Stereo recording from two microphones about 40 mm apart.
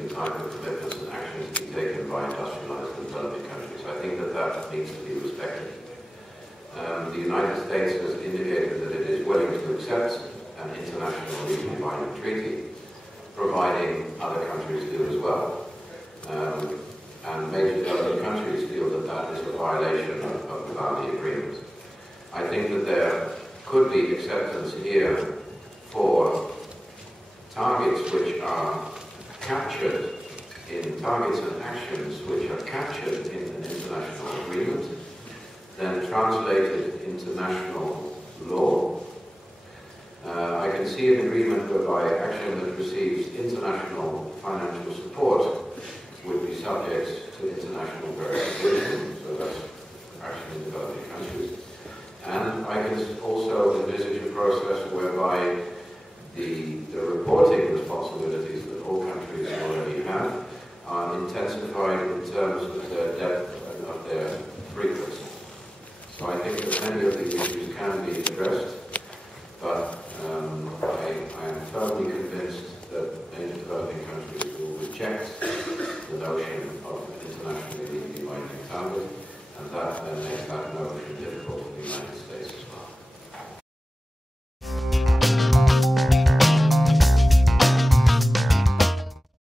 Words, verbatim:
the type of commitments and actions to be taken by industrialized and developing countries. I think that that needs to be respected. Um, the United States has indicated that it is willing to accept an international legally binding treaty, providing other countries do as well. Um, and major developing countries feel that that is a violation of, of the Bali Agreement. I think that there could be acceptance here for targets which are captured in targets and actions which are captured in an international agreement, then translated into national law. Uh, I can see an agreement whereby action that receives international financial support would be subject to international verification, so that's action in developing countries. And I can also envisage a process whereby the, the reporting responsibilities that all countries already have are intensified in terms of their depth and of their frequency. So I think that many of these issues can be addressed, but um, I, I am firmly convinced that many developing countries will reject the notion of internationally legally binding target, and that then makes that notion difficult for the United States as well.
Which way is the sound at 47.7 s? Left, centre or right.
Centre.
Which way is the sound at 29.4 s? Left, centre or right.
Centre.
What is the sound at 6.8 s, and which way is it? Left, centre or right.
A man's voice, centre.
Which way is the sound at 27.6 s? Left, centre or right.
Centre.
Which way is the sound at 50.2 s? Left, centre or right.
Centre.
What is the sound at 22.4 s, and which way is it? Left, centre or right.
A man's voice, centre.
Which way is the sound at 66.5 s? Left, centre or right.
Left.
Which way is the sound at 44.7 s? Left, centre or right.
Centre.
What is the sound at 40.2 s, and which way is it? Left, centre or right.
A man's voice, centre.